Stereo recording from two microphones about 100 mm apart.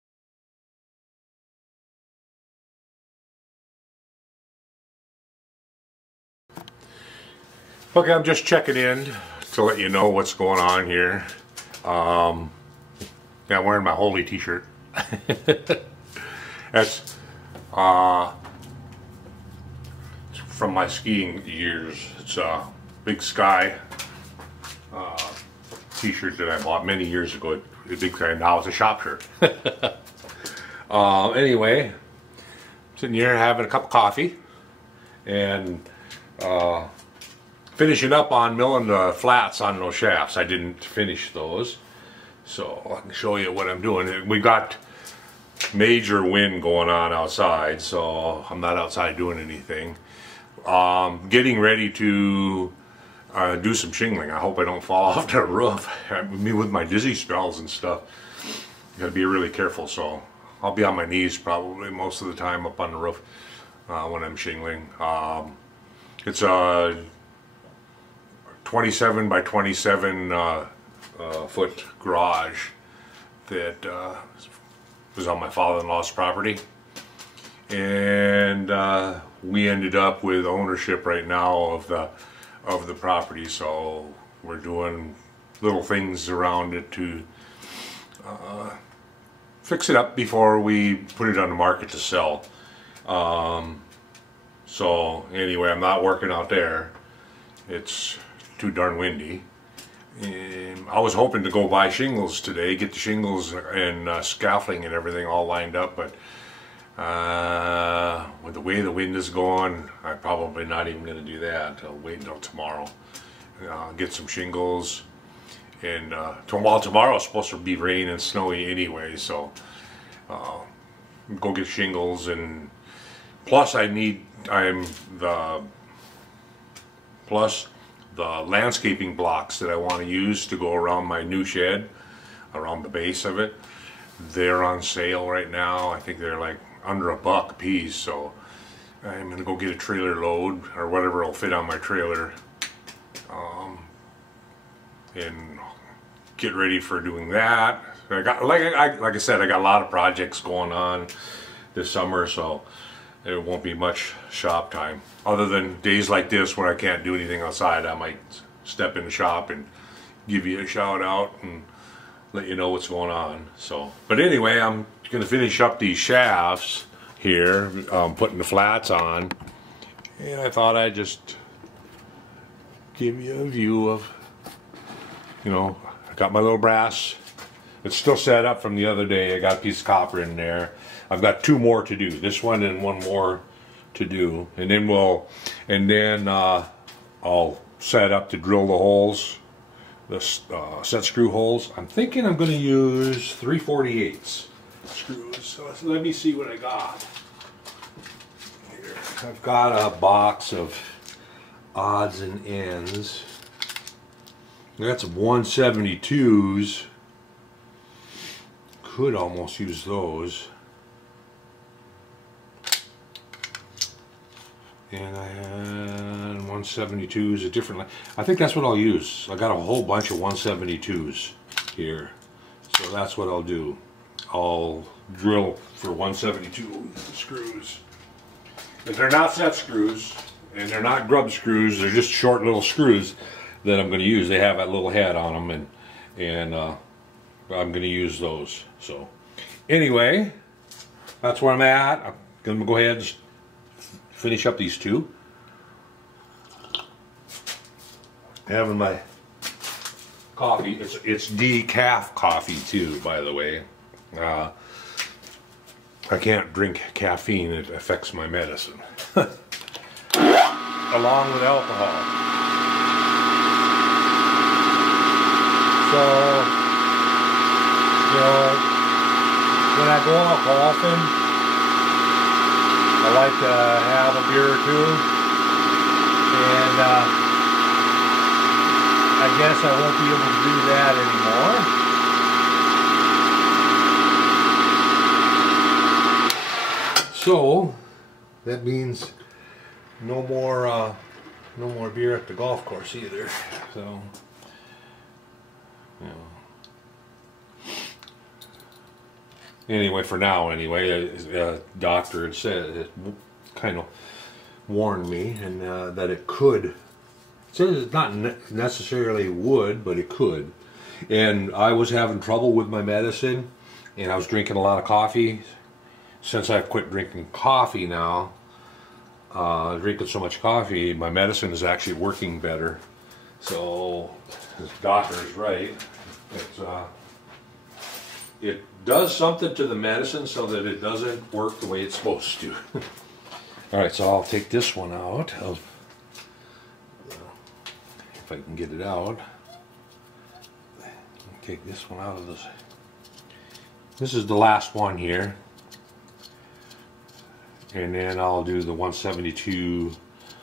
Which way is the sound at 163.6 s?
5° right (ahead or behind).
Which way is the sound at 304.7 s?
10° left (ahead or behind).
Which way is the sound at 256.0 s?
45° left (ahead or behind).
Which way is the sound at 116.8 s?
Centre (ahead or behind).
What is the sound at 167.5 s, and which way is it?
Speech, 45° left (ahead or behind).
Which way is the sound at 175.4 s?
60° left (ahead or behind).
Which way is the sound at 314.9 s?
20° left (ahead or behind).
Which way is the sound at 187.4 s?
30° left (ahead or behind).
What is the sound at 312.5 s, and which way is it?
Speech, 25° left (ahead or behind).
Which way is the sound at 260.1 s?
10° right (ahead or behind).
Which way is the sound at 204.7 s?
Centre (ahead or behind).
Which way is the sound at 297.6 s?
15° left (ahead or behind).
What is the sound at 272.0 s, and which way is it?
Engine, 5° right (ahead or behind).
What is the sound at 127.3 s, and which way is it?
Speech, 5° right (ahead or behind).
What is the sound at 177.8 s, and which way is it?
Speech, 35° left (ahead or behind).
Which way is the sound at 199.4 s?
25° left (ahead or behind).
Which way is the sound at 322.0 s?
55° left (ahead or behind).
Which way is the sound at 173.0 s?
50° left (ahead or behind).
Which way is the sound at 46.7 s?
Centre (ahead or behind).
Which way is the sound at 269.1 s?
10° right (ahead or behind).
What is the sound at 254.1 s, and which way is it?
Speech, 35° left (ahead or behind).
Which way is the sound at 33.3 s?
Centre (ahead or behind).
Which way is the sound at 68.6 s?
5° right (ahead or behind).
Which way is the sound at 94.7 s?
5° right (ahead or behind).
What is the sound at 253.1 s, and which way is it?
Speech, 50° left (ahead or behind).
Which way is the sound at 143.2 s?
5° right (ahead or behind).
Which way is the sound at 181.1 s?
35° left (ahead or behind).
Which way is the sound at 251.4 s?
30° left (ahead or behind).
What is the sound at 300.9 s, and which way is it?
Speech, 25° left (ahead or behind).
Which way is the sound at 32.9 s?
10° right (ahead or behind).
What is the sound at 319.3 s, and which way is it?
Speech, 10° left (ahead or behind).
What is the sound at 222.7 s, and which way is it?
Speech, 5° left (ahead or behind).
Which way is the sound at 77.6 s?
5° right (ahead or behind).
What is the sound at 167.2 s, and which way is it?
Speech, 30° left (ahead or behind).